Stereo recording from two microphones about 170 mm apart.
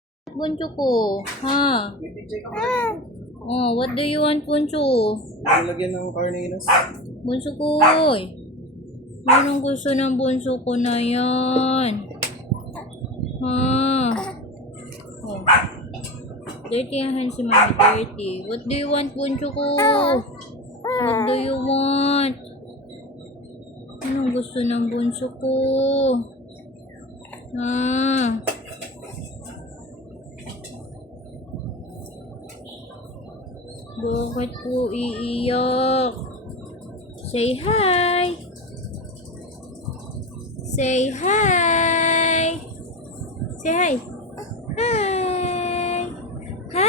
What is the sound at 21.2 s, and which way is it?
Speech, 35° left (ahead or behind).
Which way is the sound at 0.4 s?
25° left (ahead or behind).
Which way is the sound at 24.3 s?
40° left (ahead or behind).